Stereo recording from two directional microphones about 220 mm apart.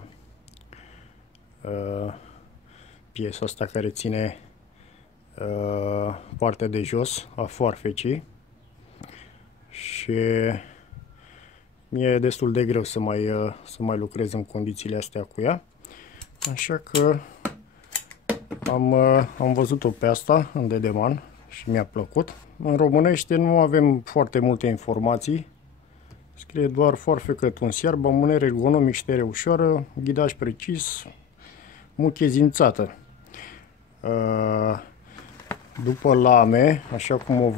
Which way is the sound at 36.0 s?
35° left (ahead or behind).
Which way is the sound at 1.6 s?
30° left (ahead or behind).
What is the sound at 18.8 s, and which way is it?
Speech, 40° left (ahead or behind).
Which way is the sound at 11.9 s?
30° left (ahead or behind).